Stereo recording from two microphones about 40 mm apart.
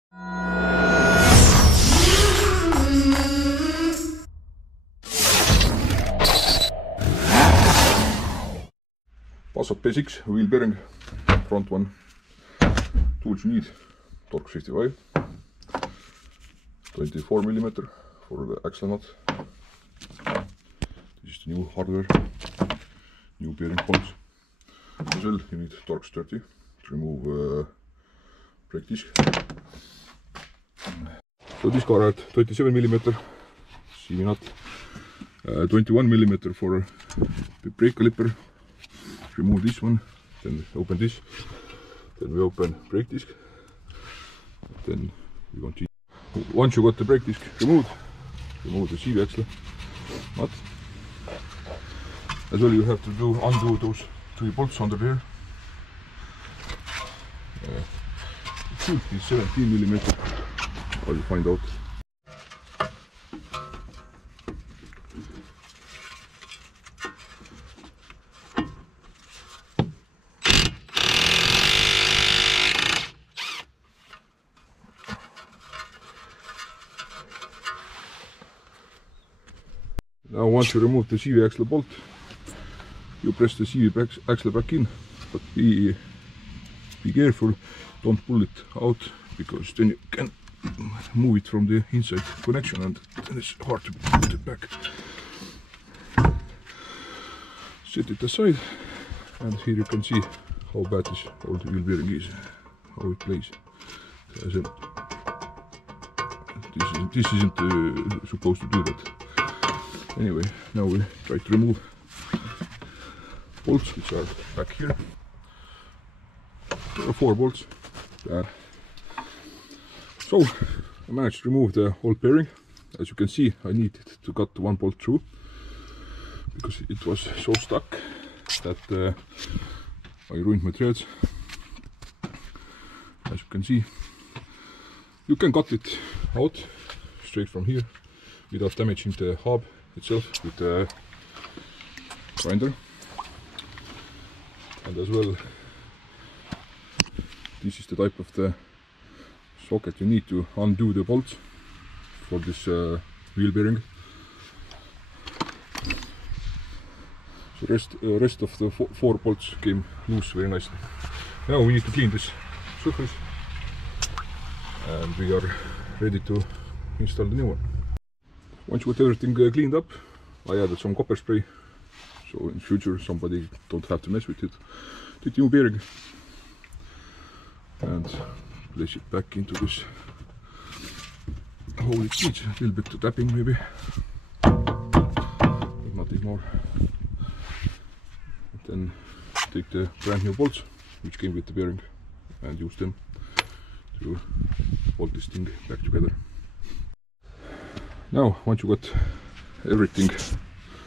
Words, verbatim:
Passat B six wheel bearing, front one, tools you need, torque fifty-five, twenty-four millimeter for the axle nut. This is the new hardware, new bearing points. As well you need Torx thirty to remove uh, brake disc. So this car had twenty-seven millimeter C V nut, uh, twenty-one millimeter for the brake caliper. Remove this one, then open this, then we open brake disc, then we continue. Once you got the brake disc removed, remove the C V axle nut. As well you have to do undo those three bolts under there. Uh, it should be seventeen millimeter, I'll find out. Now once you remove the C V axle bolt, you press the C V axle back in, but be, be careful, don't pull it out, because then you can move it from the inside connection and then it's hard to put it back. Set it aside, and here you can see how bad this old wheel bearing is, how it plays. As a, this, is, this isn't uh, supposed to do that. Anyway, now we try to remove bolts which are back here. There are four bolts there. So I managed to remove the old bearing. As you can see, I needed to cut one bolt through because it was so stuck that uh, I ruined my threads. As you can see, you can cut it out straight from here without damaging the hub itself with the grinder. And as well, this is the type of the socket you need to undo the bolts for this uh, wheel bearing. So rest uh, rest of the fo four bolts came loose very nicely. Now we need to clean this surface, and we are ready to install the new one. Once you got everything uh, cleaned up, I added some copper spray, so in future somebody don't have to mess with it. Did new bearing and place it back into this hole it needs. A little bit of tapping maybe, but nothing more. And then take the brand new bolts which came with the bearing and use them to bolt this thing back together. Now, once you got everything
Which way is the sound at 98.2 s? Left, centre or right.
Left.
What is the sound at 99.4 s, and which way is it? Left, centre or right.
Speech, centre.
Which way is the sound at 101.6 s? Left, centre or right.
Right.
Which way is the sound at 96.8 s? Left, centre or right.
Centre.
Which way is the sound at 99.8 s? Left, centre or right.
Right.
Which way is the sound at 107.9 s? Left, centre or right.
Right.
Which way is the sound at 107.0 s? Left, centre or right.
Right.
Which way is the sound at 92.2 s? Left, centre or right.
Centre.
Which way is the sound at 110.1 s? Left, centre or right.
Right.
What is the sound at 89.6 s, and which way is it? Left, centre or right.
Speech, centre.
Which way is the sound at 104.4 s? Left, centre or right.
Right.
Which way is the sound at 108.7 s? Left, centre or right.
Right.